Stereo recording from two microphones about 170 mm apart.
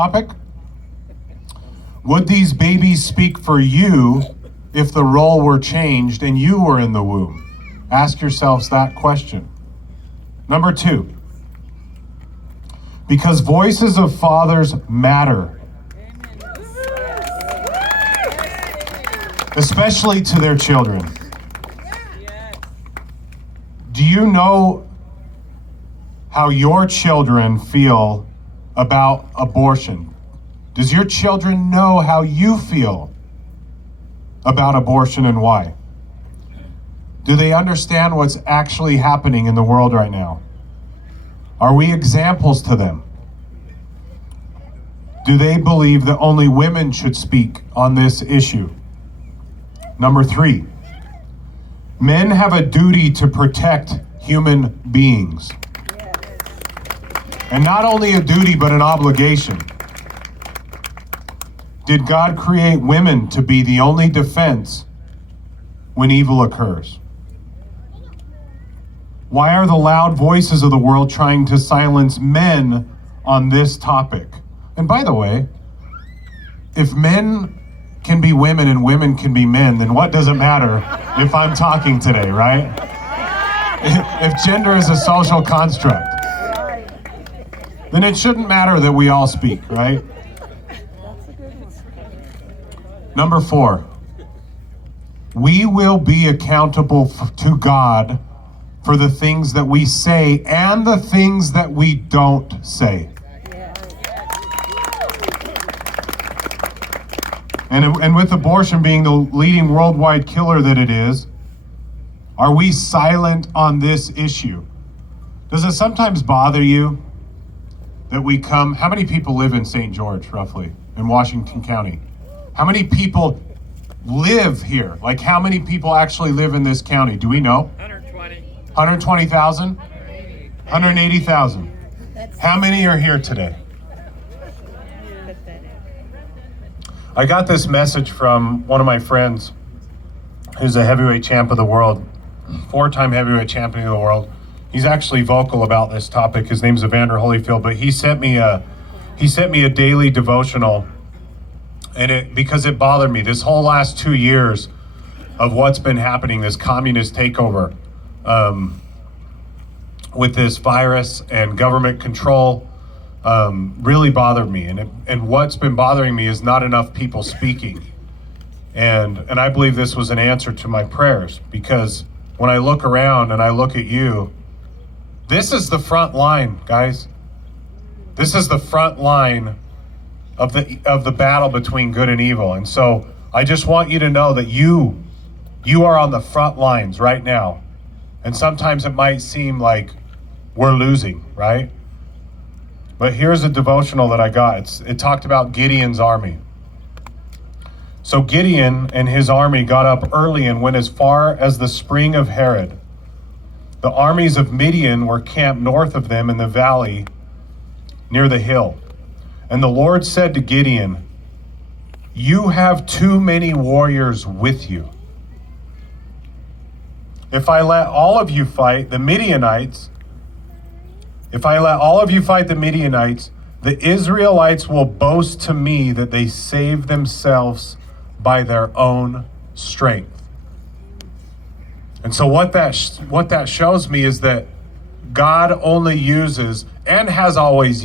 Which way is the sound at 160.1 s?
25° left (ahead or behind).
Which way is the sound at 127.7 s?
70° left (ahead or behind).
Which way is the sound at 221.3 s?
25° left (ahead or behind).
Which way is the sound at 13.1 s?
25° left (ahead or behind).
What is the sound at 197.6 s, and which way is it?
Speech, 25° left (ahead or behind).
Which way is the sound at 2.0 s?
25° left (ahead or behind).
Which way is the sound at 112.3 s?
20° left (ahead or behind).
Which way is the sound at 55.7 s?
55° right (ahead or behind).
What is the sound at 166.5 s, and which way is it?
A man's voice, 25° left (ahead or behind).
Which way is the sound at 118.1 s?
20° left (ahead or behind).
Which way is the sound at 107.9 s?
25° left (ahead or behind).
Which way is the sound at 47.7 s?
20° left (ahead or behind).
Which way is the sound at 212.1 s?
25° left (ahead or behind).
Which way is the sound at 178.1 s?
25° left (ahead or behind).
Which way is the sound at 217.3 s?
25° left (ahead or behind).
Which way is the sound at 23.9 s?
25° left (ahead or behind).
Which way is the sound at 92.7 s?
25° left (ahead or behind).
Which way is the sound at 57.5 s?
20° left (ahead or behind).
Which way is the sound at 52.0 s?
25° left (ahead or behind).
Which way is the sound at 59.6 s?
45° right (ahead or behind).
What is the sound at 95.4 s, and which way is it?
Speech, 25° left (ahead or behind).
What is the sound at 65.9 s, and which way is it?
Speech, 25° left (ahead or behind).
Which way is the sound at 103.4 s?
55° right (ahead or behind).